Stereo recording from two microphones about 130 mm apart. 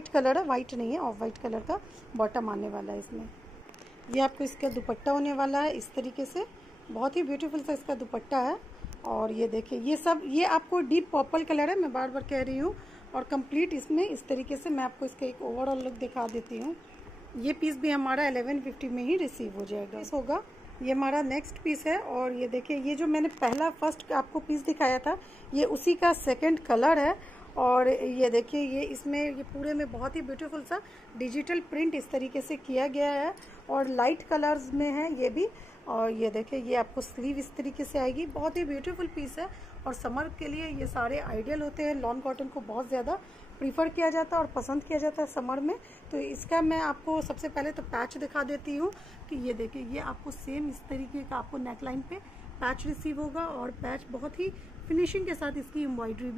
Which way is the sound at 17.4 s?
5° right (ahead or behind).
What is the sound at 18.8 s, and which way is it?
A woman's voice, 5° right (ahead or behind).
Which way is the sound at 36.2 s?
Centre (ahead or behind).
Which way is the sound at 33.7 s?
20° left (ahead or behind).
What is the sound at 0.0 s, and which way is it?
A woman's voice, 5° left (ahead or behind).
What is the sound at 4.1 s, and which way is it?
A woman's voice, centre (ahead or behind).